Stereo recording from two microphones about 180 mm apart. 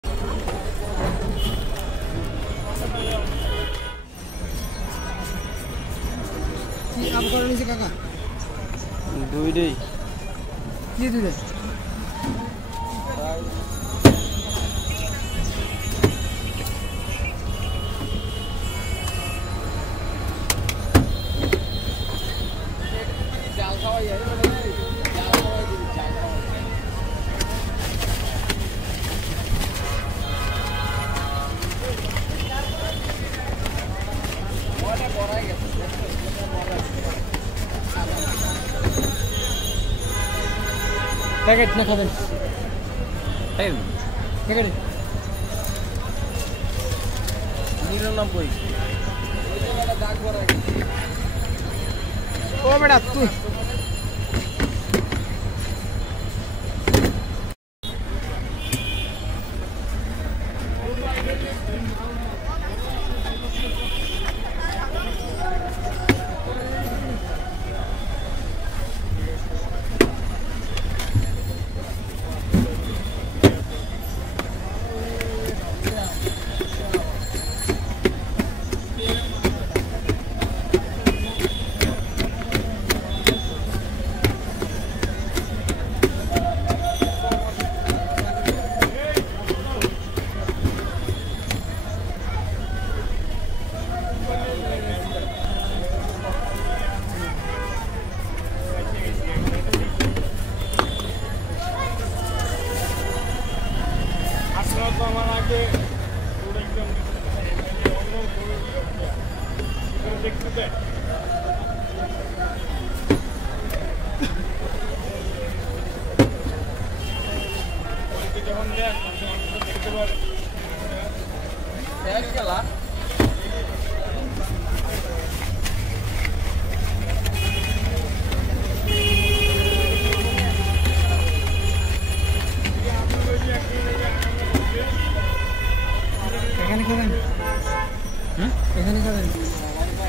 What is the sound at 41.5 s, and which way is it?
A man's voice, 35° left (ahead or behind).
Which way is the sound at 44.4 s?
30° left (ahead or behind).